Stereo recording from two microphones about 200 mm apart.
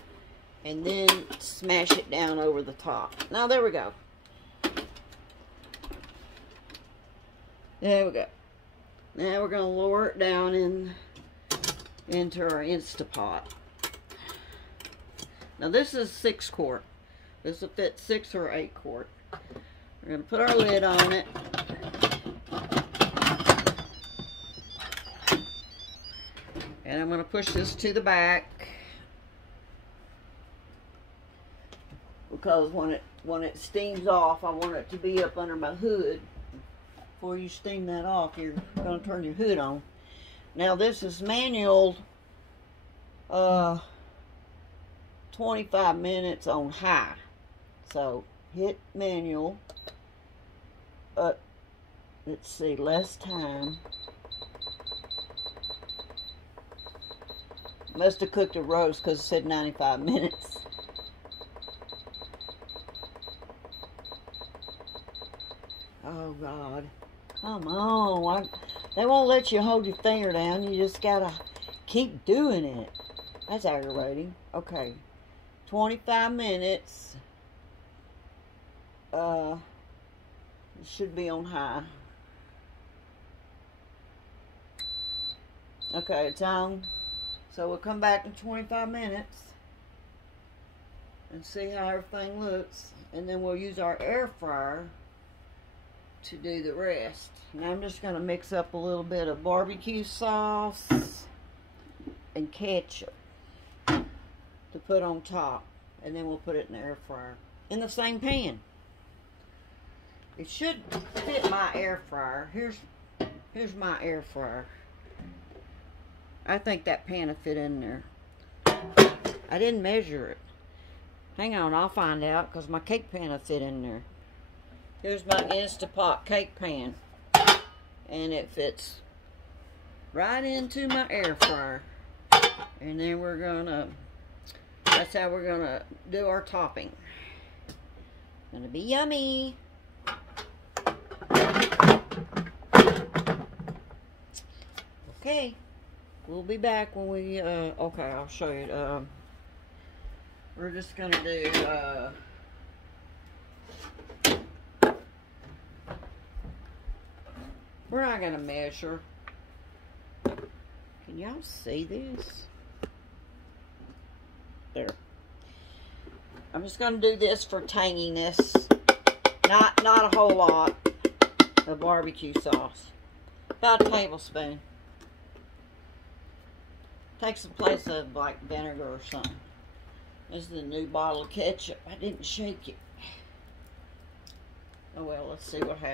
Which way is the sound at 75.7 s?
35° left (ahead or behind).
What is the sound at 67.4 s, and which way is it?
Speech, 25° left (ahead or behind).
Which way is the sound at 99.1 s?
25° right (ahead or behind).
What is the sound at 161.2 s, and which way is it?
Speech, 40° left (ahead or behind).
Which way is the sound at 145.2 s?
40° left (ahead or behind).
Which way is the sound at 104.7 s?
40° left (ahead or behind).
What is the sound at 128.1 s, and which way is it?
Speech, 35° left (ahead or behind).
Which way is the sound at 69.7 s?
30° left (ahead or behind).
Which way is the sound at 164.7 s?
35° left (ahead or behind).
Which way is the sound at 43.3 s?
30° left (ahead or behind).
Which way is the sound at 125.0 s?
30° left (ahead or behind).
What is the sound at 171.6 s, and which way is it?
Speech, 35° left (ahead or behind).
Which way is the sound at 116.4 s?
55° left (ahead or behind).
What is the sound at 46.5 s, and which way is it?
Speech, 35° left (ahead or behind).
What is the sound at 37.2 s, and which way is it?
Speech, 35° left (ahead or behind).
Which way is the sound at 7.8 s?
40° left (ahead or behind).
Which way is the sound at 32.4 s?
40° left (ahead or behind).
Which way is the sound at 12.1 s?
55° left (ahead or behind).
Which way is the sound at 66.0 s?
30° left (ahead or behind).